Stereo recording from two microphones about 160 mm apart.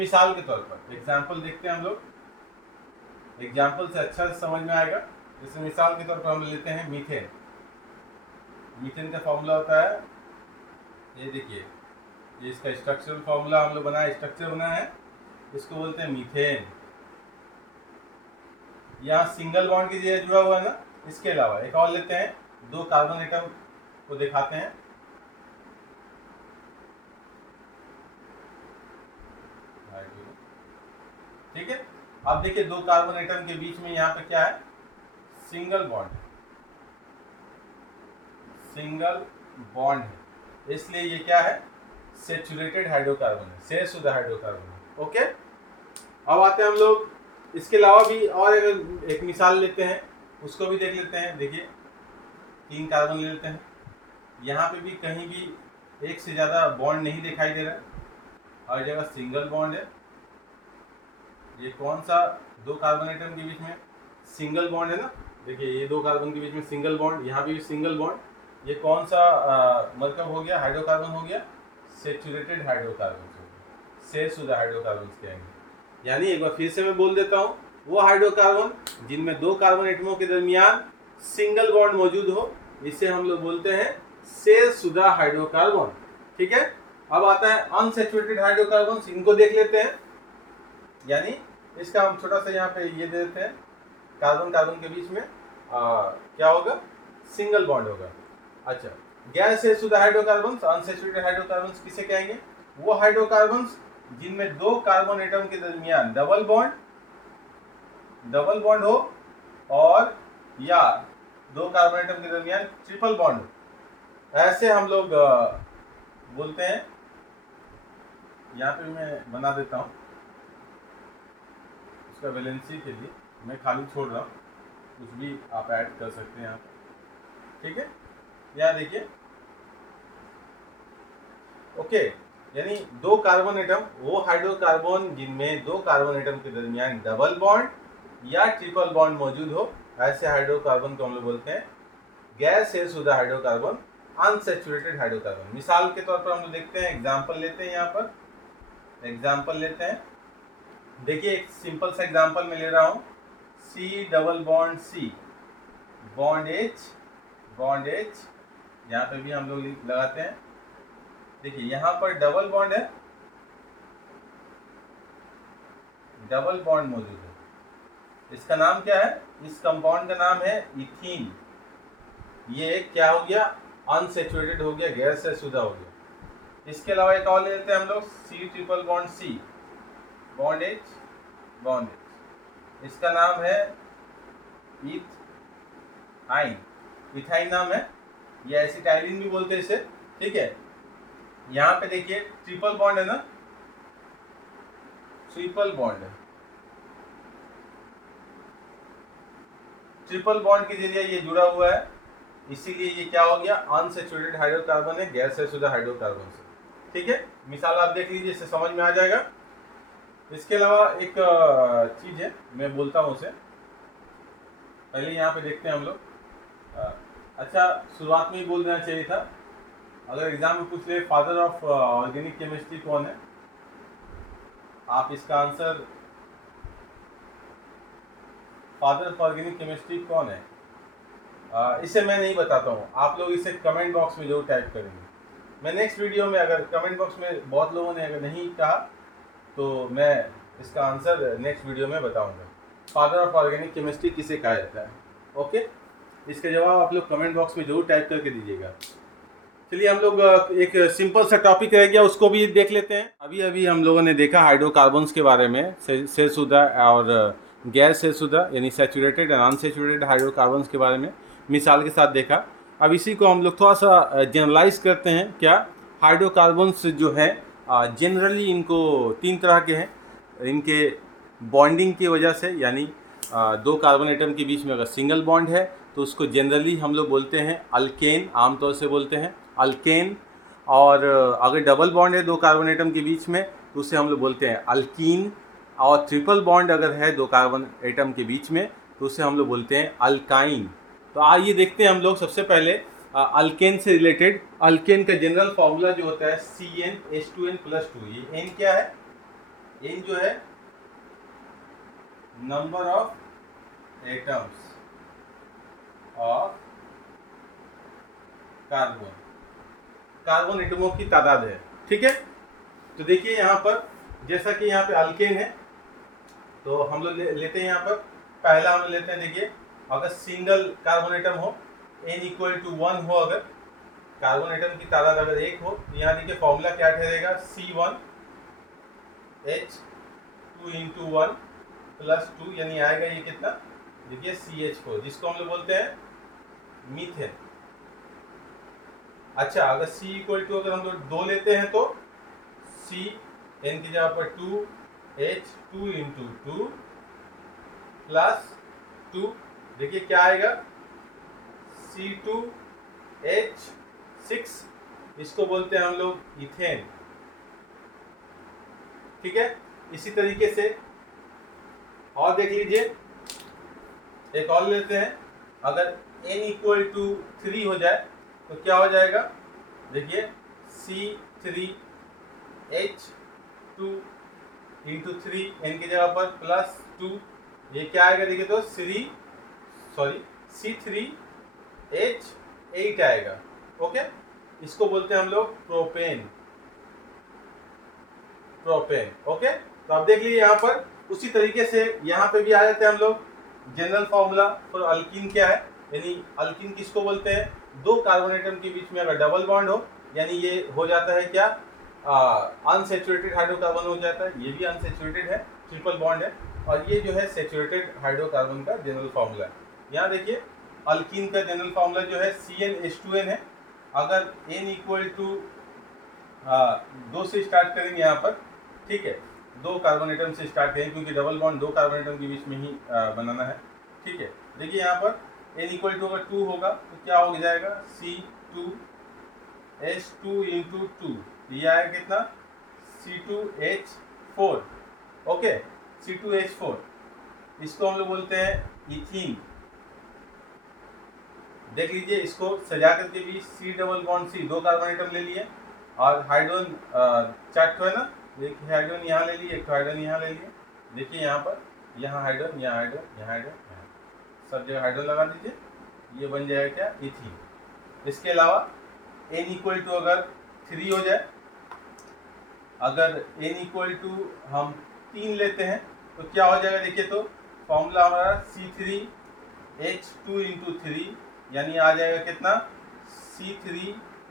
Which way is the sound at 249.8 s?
65° right (ahead or behind).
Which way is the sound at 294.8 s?
90° right.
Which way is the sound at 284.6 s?
20° right (ahead or behind).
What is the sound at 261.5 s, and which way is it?
Speech, 50° right (ahead or behind).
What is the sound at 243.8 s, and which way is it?
Speech, 25° right (ahead or behind).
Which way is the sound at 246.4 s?
70° right (ahead or behind).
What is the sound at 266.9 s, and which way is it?
Speech, 20° right (ahead or behind).